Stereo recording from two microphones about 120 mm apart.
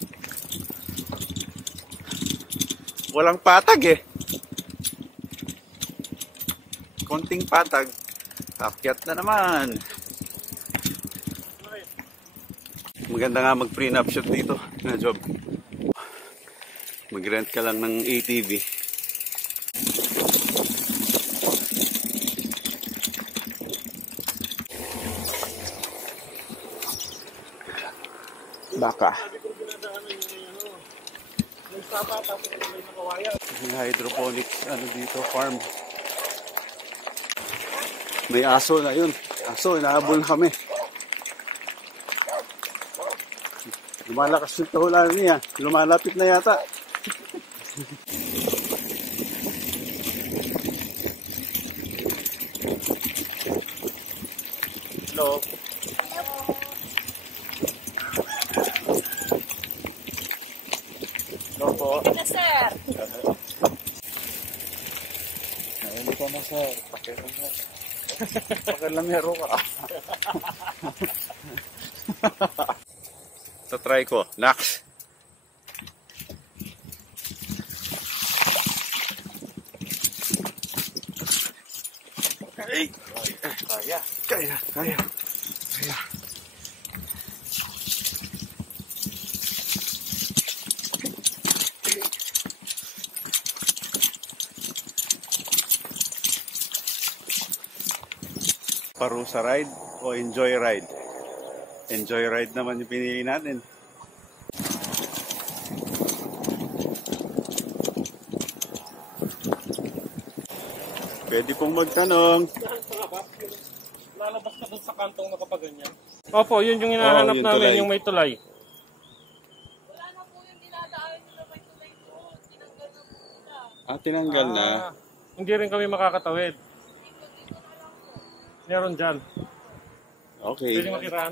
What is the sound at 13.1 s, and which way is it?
Speech, 5° left (ahead or behind).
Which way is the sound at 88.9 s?
60° left (ahead or behind).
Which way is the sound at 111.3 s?
35° left (ahead or behind).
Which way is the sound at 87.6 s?
55° left (ahead or behind).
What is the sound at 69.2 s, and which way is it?
Speech, 60° left (ahead or behind).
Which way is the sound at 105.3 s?
Centre (ahead or behind).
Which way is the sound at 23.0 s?
60° left (ahead or behind).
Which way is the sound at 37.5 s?
65° left (ahead or behind).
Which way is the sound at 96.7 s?
60° left (ahead or behind).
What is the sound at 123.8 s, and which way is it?
Speech, 55° left (ahead or behind).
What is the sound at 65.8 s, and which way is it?
Speech, 60° left (ahead or behind).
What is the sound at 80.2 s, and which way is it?
Dog, 65° left (ahead or behind).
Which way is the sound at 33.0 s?
60° left (ahead or behind).